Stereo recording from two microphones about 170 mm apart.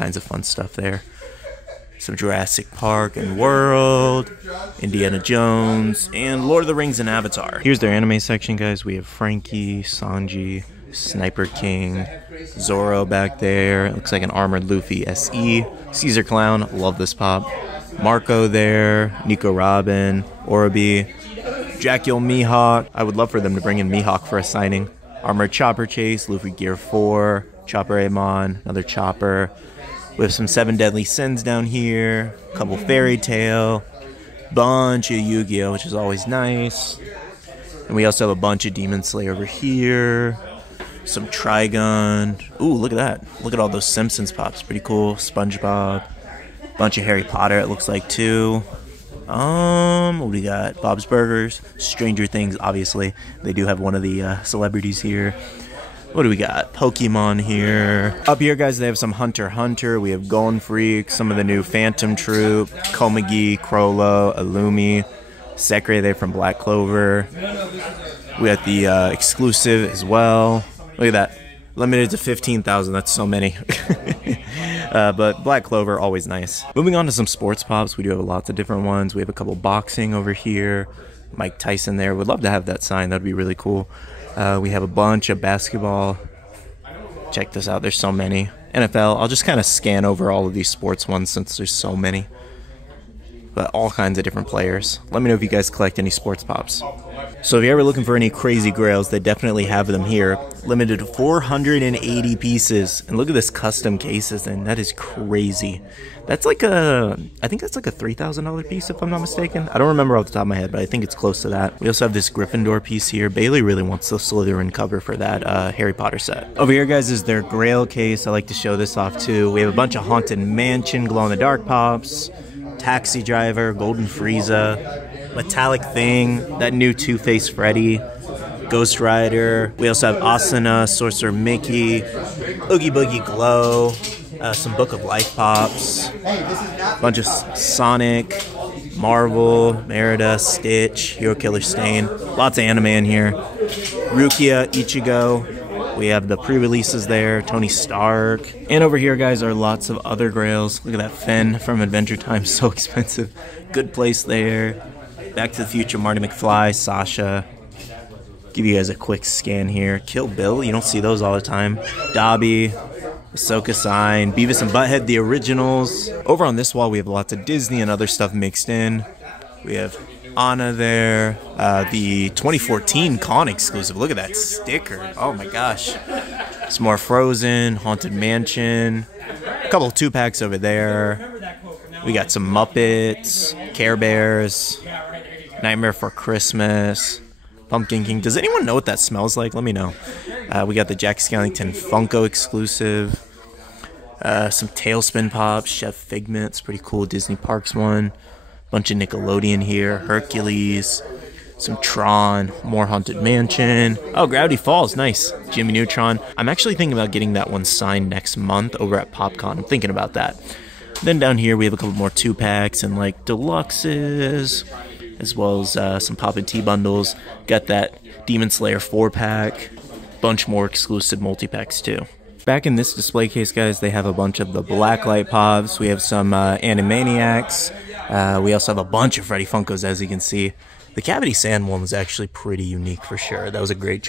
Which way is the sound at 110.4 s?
5° right (ahead or behind).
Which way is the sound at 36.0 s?
20° right (ahead or behind).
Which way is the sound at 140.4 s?
Centre (ahead or behind).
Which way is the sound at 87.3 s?
5° right (ahead or behind).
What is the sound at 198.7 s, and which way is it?
Speech, 5° right (ahead or behind).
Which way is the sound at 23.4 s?
Centre (ahead or behind).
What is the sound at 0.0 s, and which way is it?
Speech, 15° right (ahead or behind).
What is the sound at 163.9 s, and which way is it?
Speech, 10° right (ahead or behind).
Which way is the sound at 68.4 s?
Centre (ahead or behind).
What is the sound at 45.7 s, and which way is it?
Speech, 25° right (ahead or behind).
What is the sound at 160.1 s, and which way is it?
Speech, centre (ahead or behind).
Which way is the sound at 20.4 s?
5° left (ahead or behind).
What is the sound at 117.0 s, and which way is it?
Speech, 5° left (ahead or behind).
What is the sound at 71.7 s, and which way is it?
Speech, centre (ahead or behind).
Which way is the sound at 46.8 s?
20° right (ahead or behind).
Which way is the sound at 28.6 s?
25° right (ahead or behind).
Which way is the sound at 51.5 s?
10° right (ahead or behind).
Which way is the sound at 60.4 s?
5° right (ahead or behind).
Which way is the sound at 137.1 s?
15° right (ahead or behind).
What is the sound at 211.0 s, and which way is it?
Speech, centre (ahead or behind).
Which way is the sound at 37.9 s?
10° right (ahead or behind).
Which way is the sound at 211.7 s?
15° left (ahead or behind).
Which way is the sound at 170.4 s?
5° right (ahead or behind).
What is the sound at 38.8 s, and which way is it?
A man's voice, 20° right (ahead or behind).